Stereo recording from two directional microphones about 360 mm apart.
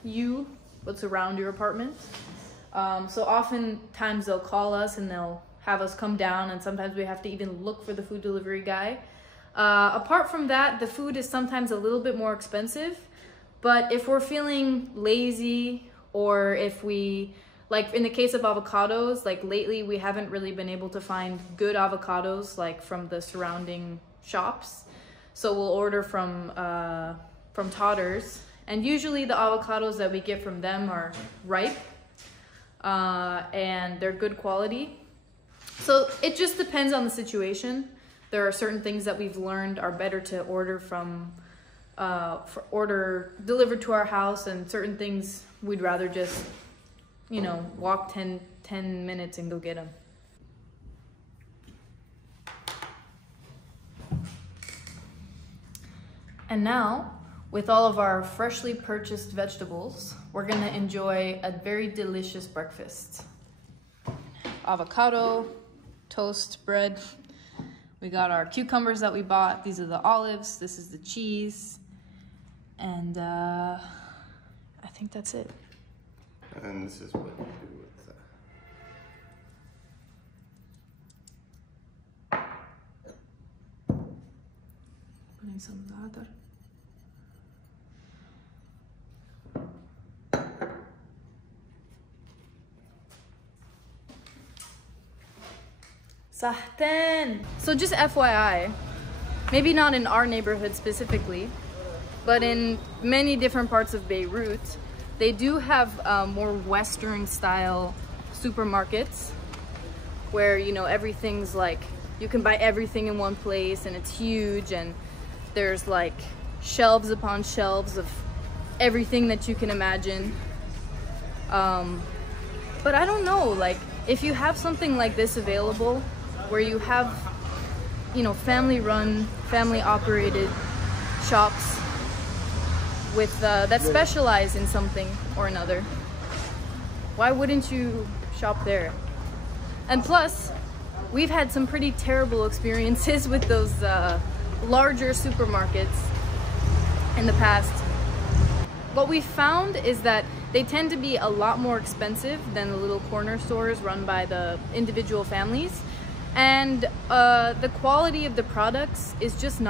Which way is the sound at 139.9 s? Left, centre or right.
Centre.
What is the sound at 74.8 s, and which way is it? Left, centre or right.
A woman's voice, centre.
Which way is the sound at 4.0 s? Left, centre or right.
Centre.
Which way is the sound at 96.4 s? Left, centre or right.
Centre.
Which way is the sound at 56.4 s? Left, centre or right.
Centre.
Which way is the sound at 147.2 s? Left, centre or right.
Centre.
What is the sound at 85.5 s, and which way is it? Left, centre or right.
A woman's voice, centre.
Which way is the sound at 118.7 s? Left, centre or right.
Centre.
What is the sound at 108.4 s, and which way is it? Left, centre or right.
Speech, centre.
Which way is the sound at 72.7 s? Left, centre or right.
Centre.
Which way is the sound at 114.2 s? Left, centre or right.
Centre.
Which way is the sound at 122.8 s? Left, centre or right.
Centre.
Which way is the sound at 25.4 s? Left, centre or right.
Centre.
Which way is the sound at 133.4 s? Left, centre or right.
Centre.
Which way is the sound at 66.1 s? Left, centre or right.
Centre.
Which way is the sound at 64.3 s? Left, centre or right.
Centre.